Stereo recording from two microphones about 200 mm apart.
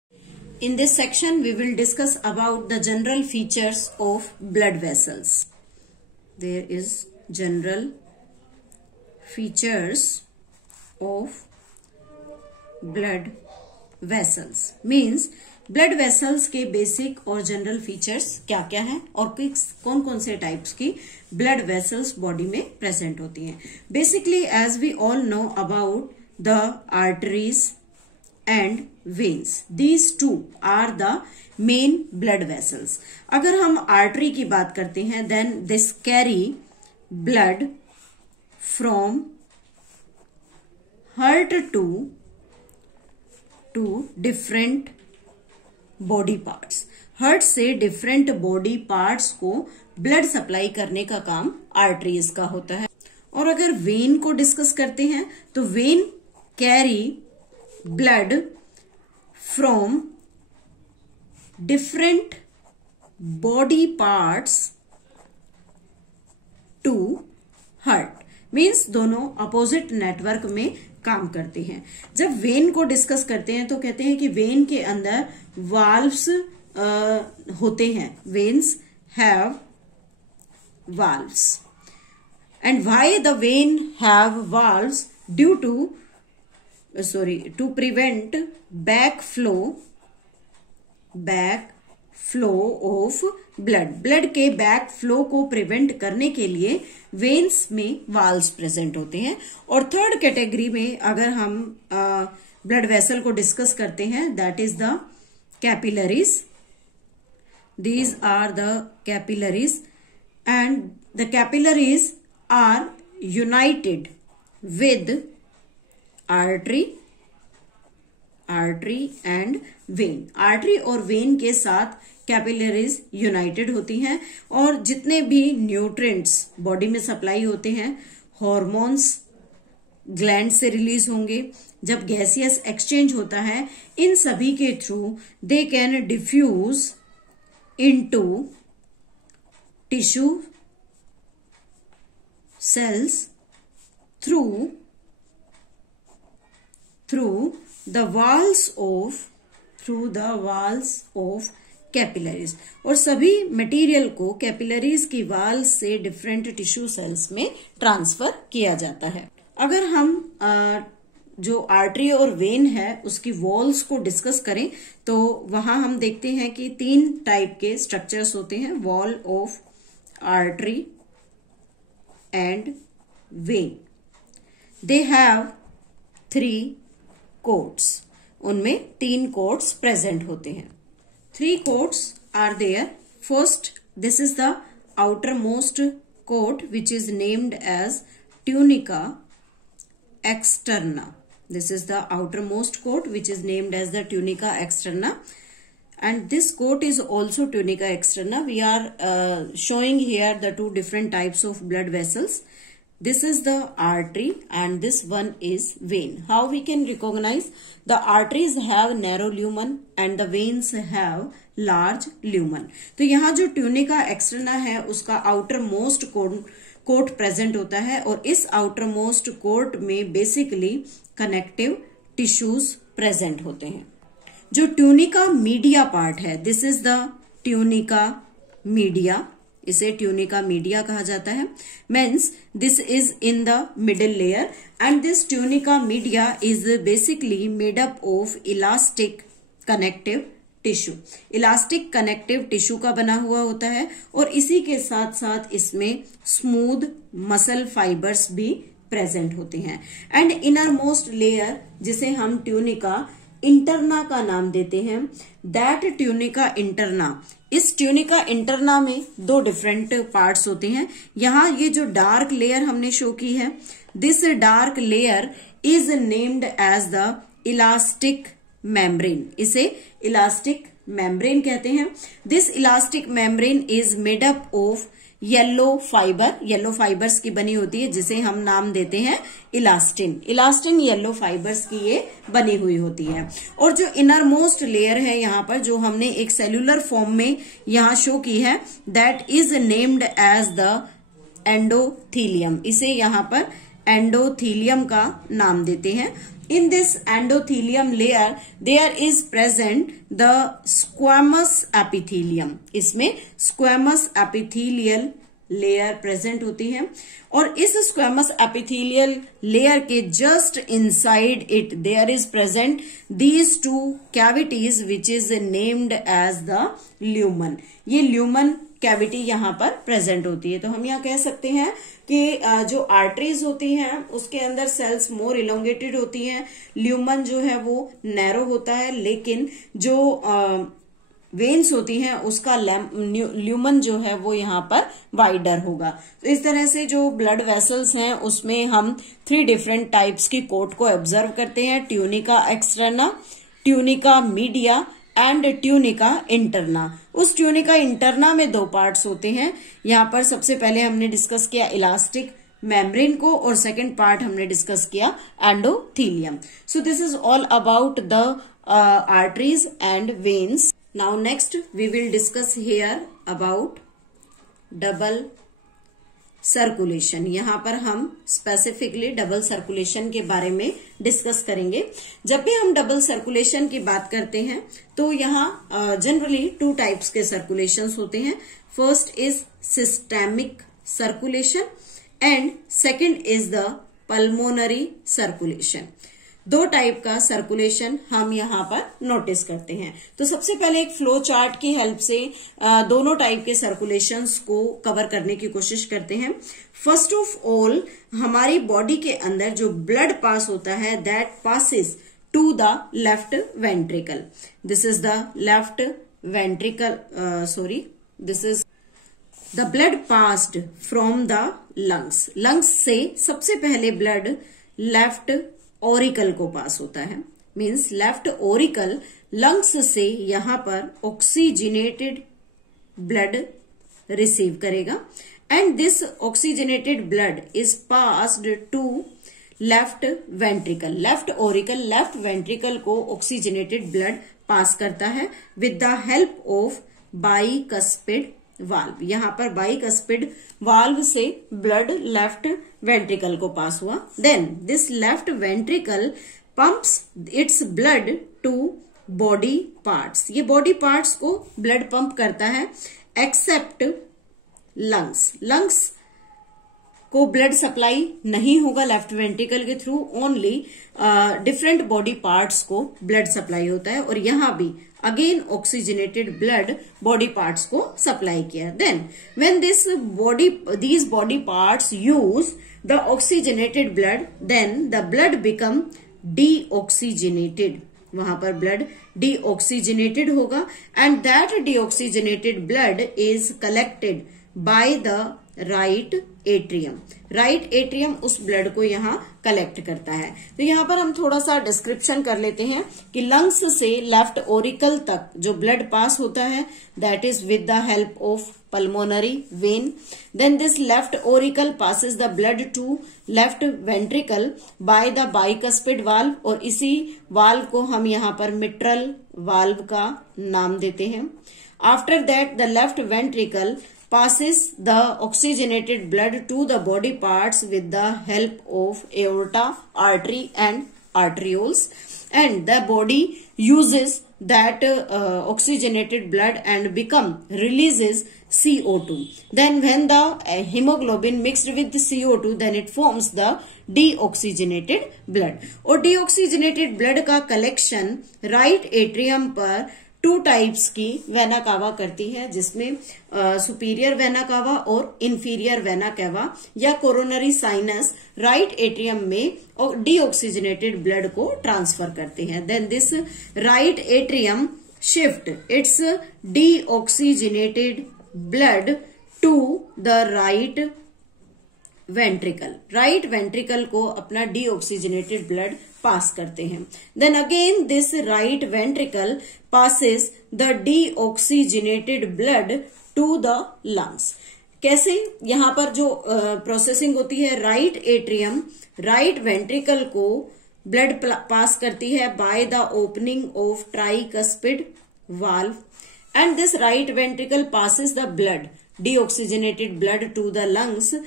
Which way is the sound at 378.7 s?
50° left (ahead or behind).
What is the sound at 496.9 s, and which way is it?
A woman's voice, 35° left (ahead or behind).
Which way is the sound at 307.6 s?
45° left (ahead or behind).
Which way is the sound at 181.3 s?
50° left (ahead or behind).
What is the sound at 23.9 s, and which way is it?
A woman's voice, 50° left (ahead or behind).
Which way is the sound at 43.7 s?
45° left (ahead or behind).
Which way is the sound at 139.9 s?
50° left (ahead or behind).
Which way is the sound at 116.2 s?
45° left (ahead or behind).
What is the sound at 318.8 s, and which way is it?
A woman's voice, 35° left (ahead or behind).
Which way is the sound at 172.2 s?
50° left (ahead or behind).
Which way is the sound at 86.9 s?
50° left (ahead or behind).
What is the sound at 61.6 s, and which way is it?
A woman's voice, 55° left (ahead or behind).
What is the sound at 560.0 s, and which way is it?
A woman's voice, 45° left (ahead or behind).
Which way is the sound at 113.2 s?
50° left (ahead or behind).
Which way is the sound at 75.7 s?
55° left (ahead or behind).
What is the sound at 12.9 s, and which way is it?
A woman's voice, 45° left (ahead or behind).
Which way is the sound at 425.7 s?
45° left (ahead or behind).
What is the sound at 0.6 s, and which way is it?
A woman's voice, 35° left (ahead or behind).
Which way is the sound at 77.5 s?
55° left (ahead or behind).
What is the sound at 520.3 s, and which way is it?
A woman's voice, 20° left (ahead or behind).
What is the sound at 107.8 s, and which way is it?
Speech, 45° left (ahead or behind).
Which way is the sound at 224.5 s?
40° left (ahead or behind).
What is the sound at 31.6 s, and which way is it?
A woman's voice, 45° left (ahead or behind).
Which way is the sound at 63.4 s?
50° left (ahead or behind).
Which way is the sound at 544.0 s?
40° left (ahead or behind).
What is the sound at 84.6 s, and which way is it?
A woman's voice, 40° left (ahead or behind).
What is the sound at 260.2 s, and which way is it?
A woman's voice, 50° left (ahead or behind).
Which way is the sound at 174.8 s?
45° left (ahead or behind).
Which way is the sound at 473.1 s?
40° left (ahead or behind).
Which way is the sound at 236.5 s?
45° left (ahead or behind).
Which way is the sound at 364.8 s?
40° left (ahead or behind).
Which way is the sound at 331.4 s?
45° left (ahead or behind).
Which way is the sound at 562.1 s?
45° left (ahead or behind).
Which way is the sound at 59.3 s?
50° left (ahead or behind).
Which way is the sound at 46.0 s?
45° left (ahead or behind).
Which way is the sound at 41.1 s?
55° left (ahead or behind).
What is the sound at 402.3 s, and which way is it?
Speech, 45° left (ahead or behind).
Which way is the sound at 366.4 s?
45° left (ahead or behind).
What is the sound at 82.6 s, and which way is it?
A woman's voice, 50° left (ahead or behind).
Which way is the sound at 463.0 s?
45° left (ahead or behind).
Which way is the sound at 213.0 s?
45° left (ahead or behind).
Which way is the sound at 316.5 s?
55° left (ahead or behind).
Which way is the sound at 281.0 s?
35° left (ahead or behind).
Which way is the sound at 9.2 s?
50° left (ahead or behind).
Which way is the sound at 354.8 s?
35° left (ahead or behind).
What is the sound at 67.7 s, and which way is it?
A woman's voice, 50° left (ahead or behind).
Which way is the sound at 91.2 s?
45° left (ahead or behind).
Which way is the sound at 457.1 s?
45° left (ahead or behind).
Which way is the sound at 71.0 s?
50° left (ahead or behind).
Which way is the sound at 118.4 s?
45° left (ahead or behind).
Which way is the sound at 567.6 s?
35° left (ahead or behind).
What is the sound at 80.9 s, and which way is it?
A woman's voice, 50° left (ahead or behind).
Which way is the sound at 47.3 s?
45° left (ahead or behind).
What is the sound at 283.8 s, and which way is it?
A woman's voice, 45° left (ahead or behind).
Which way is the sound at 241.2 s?
50° left (ahead or behind).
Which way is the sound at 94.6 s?
50° left (ahead or behind).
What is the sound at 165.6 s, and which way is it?
Speech, 50° left (ahead or behind).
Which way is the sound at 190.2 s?
45° left (ahead or behind).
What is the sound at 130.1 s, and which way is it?
A woman's voice, 45° left (ahead or behind).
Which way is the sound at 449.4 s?
45° left (ahead or behind).